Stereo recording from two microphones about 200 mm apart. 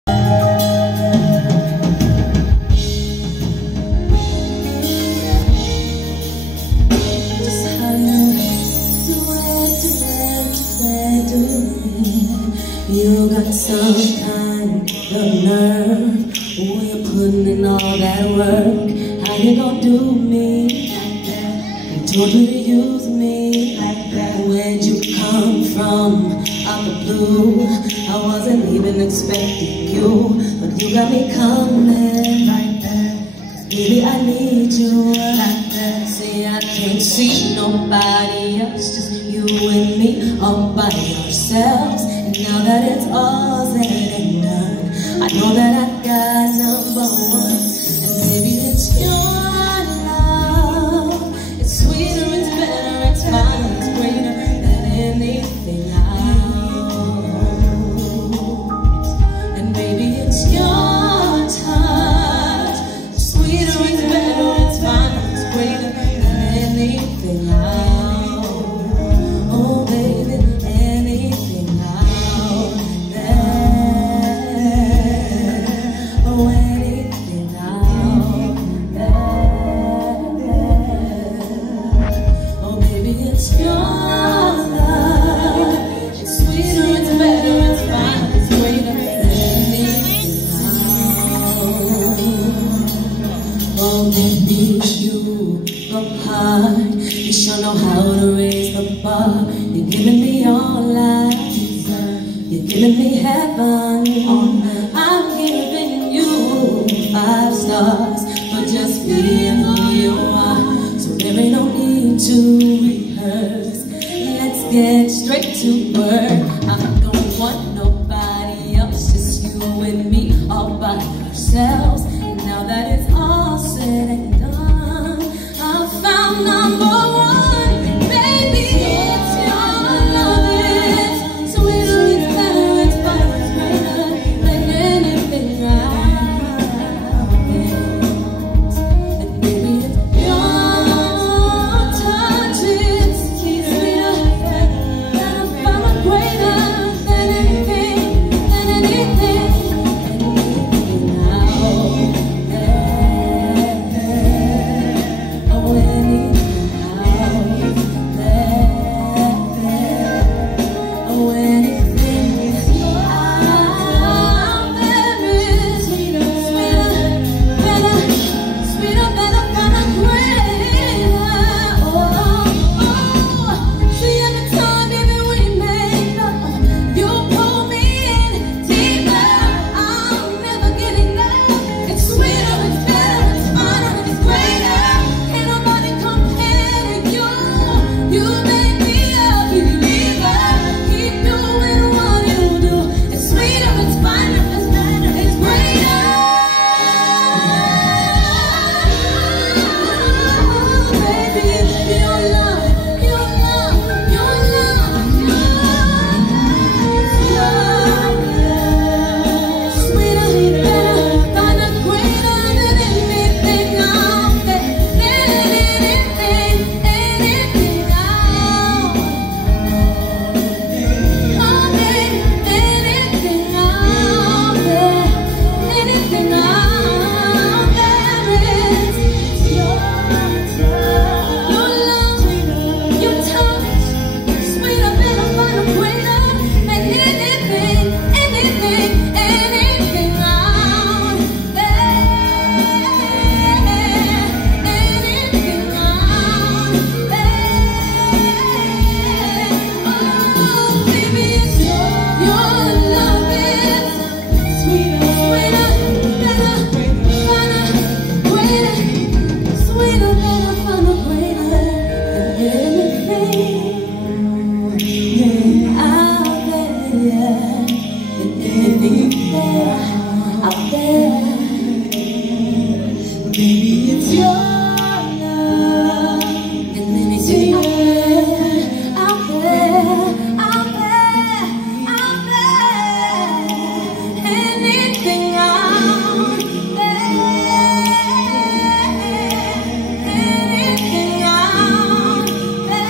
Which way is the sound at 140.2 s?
50° left (ahead or behind).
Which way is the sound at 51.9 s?
50° left (ahead or behind).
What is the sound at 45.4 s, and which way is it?
Music, 50° left (ahead or behind).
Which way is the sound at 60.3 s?
50° left (ahead or behind).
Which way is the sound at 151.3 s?
50° left (ahead or behind).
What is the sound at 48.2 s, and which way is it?
Music, 50° left (ahead or behind).